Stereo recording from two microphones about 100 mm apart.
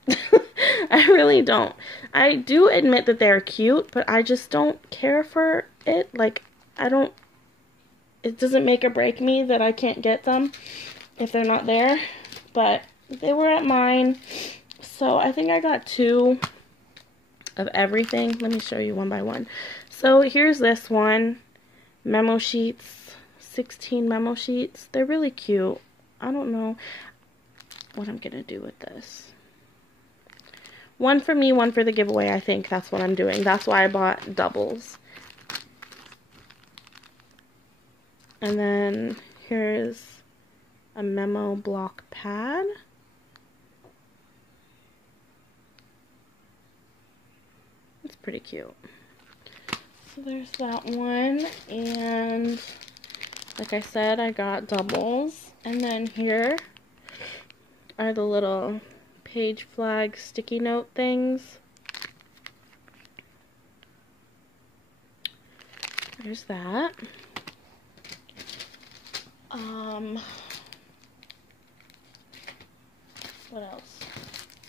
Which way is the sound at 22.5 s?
50° left (ahead or behind).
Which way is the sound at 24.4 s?
50° left (ahead or behind).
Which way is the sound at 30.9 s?
45° left (ahead or behind).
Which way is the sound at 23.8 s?
50° left (ahead or behind).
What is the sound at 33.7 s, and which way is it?
Speech, 10° left (ahead or behind).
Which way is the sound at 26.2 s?
30° left (ahead or behind).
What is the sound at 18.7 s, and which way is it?
Speech, 40° left (ahead or behind).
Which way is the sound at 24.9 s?
35° left (ahead or behind).